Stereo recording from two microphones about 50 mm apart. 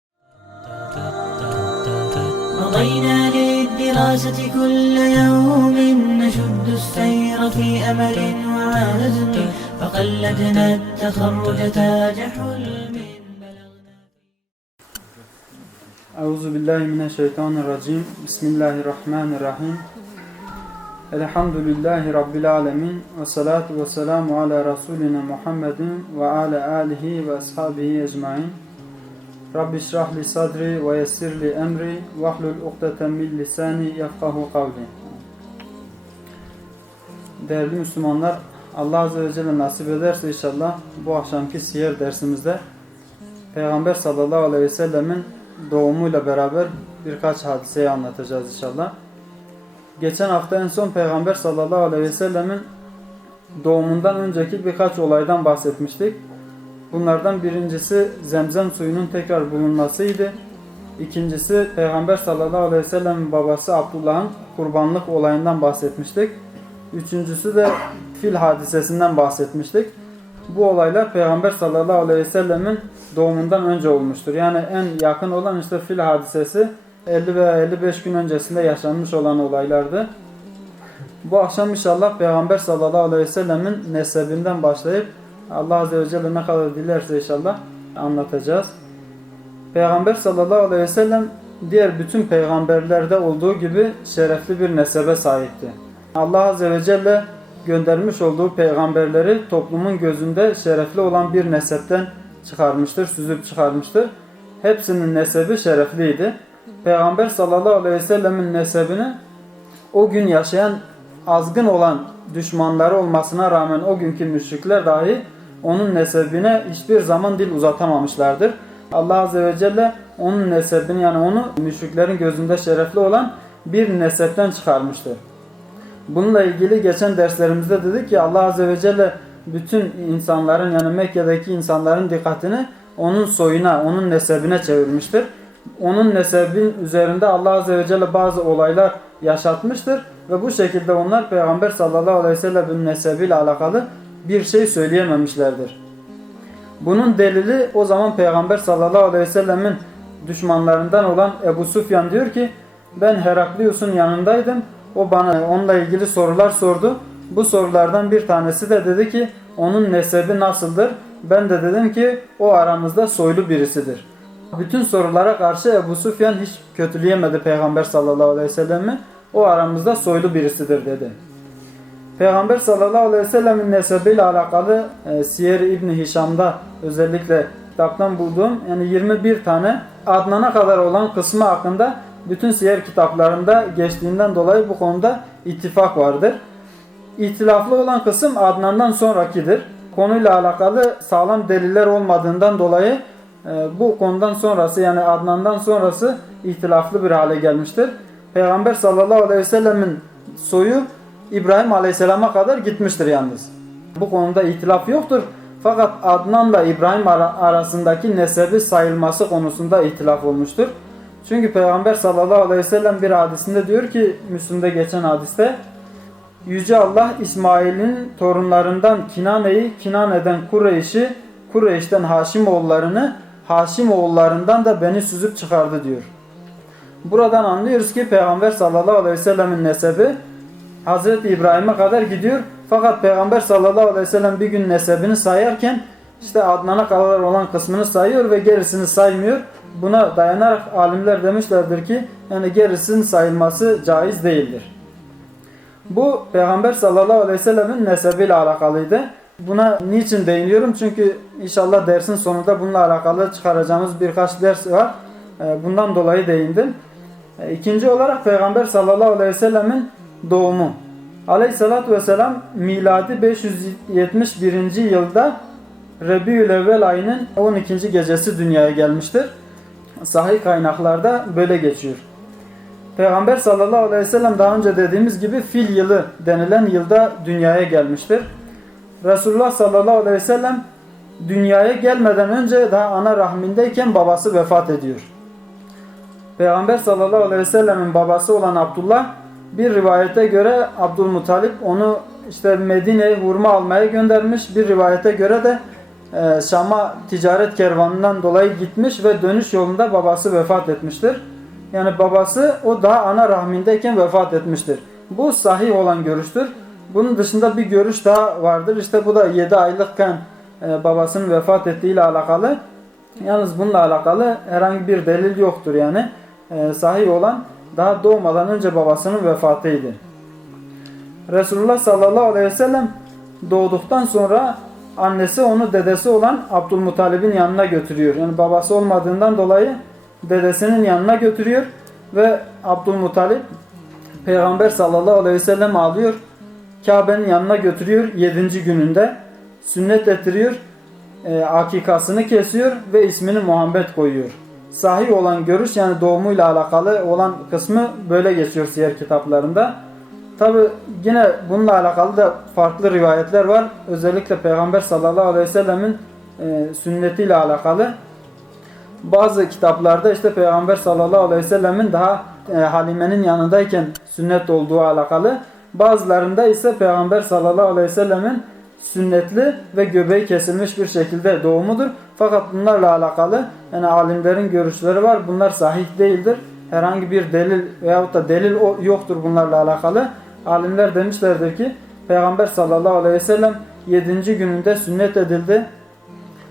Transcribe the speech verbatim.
مضينا للدراسة كل يوم نشد السير في أمل وعزم فقلدنا التخرج تاج حلم بلغنا. أعوذ بالله من الشيطان الرجيم. بسم الله الرحمن الرحيم. الحمد لله رب العالمين والصلاة والسلام على رسولنا محمد وعلى آله وأصحابه أجمعين. رب اشرح لي صدري ويسر لي أمري واحلل عقدة من lisani yefkahu kavli. Değerli Müslümanlar, Allah Azze ve Celle nasip ederse inşallah bu akşamki siyer dersimizde Peygamber sallallahu aleyhi ve sellemin doğumuyla beraber birkaç hadiseyi anlatacağız inşallah. Geçen hafta en son Peygamber sallallahu aleyhi ve sellemin doğumundan önceki birkaç olaydan bahsetmiştik. Bunlardan birincisi zemzem suyunun tekrar bulunmasıydı. İkincisi Peygamber sallallahu aleyhi ve sellem'in babası Abdullah'ın kurbanlık olayından bahsetmiştik. Üçüncüsü de fil hadisesinden bahsetmiştik. Bu olaylar Peygamber sallallahu aleyhi ve sellem'in doğumundan önce olmuştur. Yani en yakın olan işte fil hadisesi elli veya elli beş gün öncesinde yaşanmış olan olaylardı. Bu akşam inşallah Peygamber sallallahu aleyhi ve sellem'in nesebinden başlayıp Allah Azze ve Celle ne kadar dilerse inşallah anlatacağız. Peygamber sallallahu aleyhi ve sellem diğer bütün peygamberlerde olduğu gibi şerefli bir nesebe sahipti. Allah Azze ve Celle göndermiş olduğu peygamberleri toplumun gözünde şerefli olan bir nesepten çıkarmıştır, süzüp çıkarmıştır. Hepsinin nesebi şerefliydi. Peygamber sallallahu aleyhi ve sellemin nesebini o gün yaşayan azgın olan düşmanları olmasına rağmen o günkü müşrikler dahi onun nesebine hiçbir zaman dil uzatamamışlardır. Allah Azze ve Celle onun nesebini, yani onu müşriklerin gözünde şerefli olan bir nesepten çıkarmıştır. Bununla ilgili geçen derslerimizde dedik ki Allah Azze ve Celle bütün insanların, yani Mekke'deki insanların dikkatini onun soyuna, onun nesebine çevirmiştir. Onun nesebin üzerinde Allah Azze ve Celle bazı olaylar yaşatmıştır ve bu şekilde onlar Peygamber sallallahu aleyhi ve sellem'in nesebiyle alakalı bir şey söyleyememişlerdir. Bunun delili o zaman Peygamber sallallahu aleyhi ve sellem'in düşmanlarından olan Ebu Süfyan diyor ki ben Heraklius'un yanındaydım. O bana onunla ilgili sorular sordu. Bu sorulardan bir tanesi de dedi ki onun nesebi nasıldır? Ben de dedim ki o aramızda soylu birisidir. Bütün sorulara karşı Ebu Süfyan hiç kötüleyemedi Peygamber sallallahu aleyhi ve sellem'i. O aramızda soylu birisidir dedi. Peygamber sallallahu aleyhi ve sellem'in nesebiyle alakalı e, Siyer-i İbn-i Hişam'da özellikle kitaptan bulduğum yani yirmi bir tane Adnan'a kadar olan kısmı hakkında bütün siyer kitaplarında geçtiğinden dolayı bu konuda ittifak vardır. İhtilaflı olan kısım Adnan'dan sonrakidir. Konuyla alakalı sağlam deliller olmadığından dolayı e, bu konudan sonrası, yani Adnan'dan sonrası ihtilaflı bir hale gelmiştir. Peygamber sallallahu aleyhi ve sellem'in soyu İbrahim aleyhisselama kadar gitmiştir yalnız. Bu konuda ihtilaf yoktur. Fakat Adnan'la İbrahim arasındaki nesebi sayılması konusunda ihtilaf olmuştur. Çünkü Peygamber sallallahu aleyhi ve sellem bir hadisinde diyor ki, Müslim'de geçen hadiste, Yüce Allah İsmail'in torunlarından Kinane'yi, Kinane'den Kureyş'i, Kureyş'ten Haşimoğullarını, Haşimoğullarından da beni süzüp çıkardı diyor. Buradan anlıyoruz ki Peygamber sallallahu aleyhi ve sellemin nesebi Hazreti İbrahim'e kadar gidiyor. Fakat Peygamber sallallahu aleyhi ve sellem bir gün nesebini sayarken işte Adnan'a kadar olan kısmını sayıyor ve gerisini saymıyor. Buna dayanarak alimler demişlerdir ki yani gerisinin sayılması caiz değildir. Bu Peygamber sallallahu aleyhi ve sellemin nesebiyle alakalıydı. Buna niçin değiniyorum? Çünkü inşallah dersin sonunda bununla alakalı çıkaracağımız birkaç ders var. Bundan dolayı değindim. İkinci olarak Peygamber sallallahu aleyhi ve sellemin doğumu. Aleyhissalatü vesselam miladi beş yüz yetmiş birinci yılda Rebiülevvel ayının on ikinci gecesi dünyaya gelmiştir. Sahih kaynaklarda böyle geçiyor. Peygamber sallallahu aleyhi ve sellem daha önce dediğimiz gibi fil yılı denilen yılda dünyaya gelmiştir. Resulullah sallallahu aleyhi ve sellem dünyaya gelmeden önce daha ana rahmindeyken babası vefat ediyor. Peygamber sallallahu aleyhi ve sellemin babası olan Abdullah, bir rivayete göre Abdülmuttalip onu işte Medine'ye hurma almaya göndermiş. Bir rivayete göre de e, Şam'a ticaret kervanından dolayı gitmiş ve dönüş yolunda babası vefat etmiştir. Yani babası o daha ana rahmindeyken vefat etmiştir. Bu sahih olan görüştür. Bunun dışında bir görüş daha vardır. İşte bu da yedi aylıkken e, babasının vefat ettiğiyle alakalı. Yalnız bununla alakalı herhangi bir delil yoktur yani. E, sahih olan daha doğmadan önce babasının vefatıydı. Resulullah sallallahu aleyhi ve sellem doğduktan sonra annesi onu dedesi olan Abdülmuttalib'in yanına götürüyor. Yani babası olmadığından dolayı dedesinin yanına götürüyor ve Abdülmuttalib Peygamber sallallahu aleyhi ve sellem alıyor. Kabe'nin yanına götürüyor yedinci gününde. Sünnet ettiriyor. E, akikasını kesiyor ve ismini Muhammed koyuyor. Sahih olan görüş yani doğumuyla alakalı olan kısmı böyle geçiyor siyer kitaplarında. Tabi yine bununla alakalı da farklı rivayetler var. Özellikle Peygamber sallallahu aleyhi ve sellemin e, sünnetiyle alakalı. Bazı kitaplarda işte Peygamber sallallahu aleyhi ve sellemin daha e, Halime'nin yanındayken sünnet olduğu alakalı. Bazılarında ise Peygamber sallallahu aleyhi ve sellemin sünnetli ve göbeği kesilmiş bir şekilde doğumudur. Fakat bunlarla alakalı yani alimlerin görüşleri var. Bunlar sahih değildir. Herhangi bir delil veyahut da delil yoktur bunlarla alakalı. Alimler demişlerdir ki Peygamber sallallahu aleyhi ve sellem yedinci gününde sünnet edildi.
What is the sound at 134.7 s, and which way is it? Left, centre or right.
Speech, centre.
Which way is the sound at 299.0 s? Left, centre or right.
Centre.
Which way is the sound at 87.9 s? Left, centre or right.
Centre.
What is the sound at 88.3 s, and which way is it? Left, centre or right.
Speech, right.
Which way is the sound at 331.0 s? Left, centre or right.
Right.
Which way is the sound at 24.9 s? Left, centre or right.
Centre.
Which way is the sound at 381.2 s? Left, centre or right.
Centre.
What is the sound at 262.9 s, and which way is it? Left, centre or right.
Speech, centre.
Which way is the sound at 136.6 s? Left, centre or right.
Right.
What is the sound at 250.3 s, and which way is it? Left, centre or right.
Speech, centre.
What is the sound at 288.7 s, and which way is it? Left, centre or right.
Speech, right.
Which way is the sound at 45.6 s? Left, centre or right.
Right.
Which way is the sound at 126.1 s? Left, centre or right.
Right.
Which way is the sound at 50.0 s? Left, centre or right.
Right.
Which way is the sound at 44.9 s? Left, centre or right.
Centre.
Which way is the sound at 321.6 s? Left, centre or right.
Right.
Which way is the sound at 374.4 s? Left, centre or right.
Right.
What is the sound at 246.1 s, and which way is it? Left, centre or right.
Speech, right.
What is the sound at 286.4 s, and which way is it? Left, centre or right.
Speech, right.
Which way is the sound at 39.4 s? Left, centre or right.
Centre.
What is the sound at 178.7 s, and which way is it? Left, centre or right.
Speech, right.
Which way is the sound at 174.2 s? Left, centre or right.
Right.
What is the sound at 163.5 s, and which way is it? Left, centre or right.
Speech, right.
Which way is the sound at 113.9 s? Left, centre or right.
Right.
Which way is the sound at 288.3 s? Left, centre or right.
Centre.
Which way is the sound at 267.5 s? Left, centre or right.
Right.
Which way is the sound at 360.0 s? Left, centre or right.
Right.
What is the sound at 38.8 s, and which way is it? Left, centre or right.
Speech, right.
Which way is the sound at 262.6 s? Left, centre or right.
Right.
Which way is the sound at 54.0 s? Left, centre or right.
Right.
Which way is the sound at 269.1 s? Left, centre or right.
Centre.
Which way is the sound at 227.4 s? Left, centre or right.
Centre.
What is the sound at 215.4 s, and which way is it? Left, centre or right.
Speech, right.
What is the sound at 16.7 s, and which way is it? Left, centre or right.
A man's voice, right.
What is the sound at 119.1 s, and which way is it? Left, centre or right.
Speech, right.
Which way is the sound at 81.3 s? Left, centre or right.
Right.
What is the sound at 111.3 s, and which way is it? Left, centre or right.
Speech, centre.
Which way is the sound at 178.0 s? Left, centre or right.
Centre.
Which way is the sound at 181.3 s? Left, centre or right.
Centre.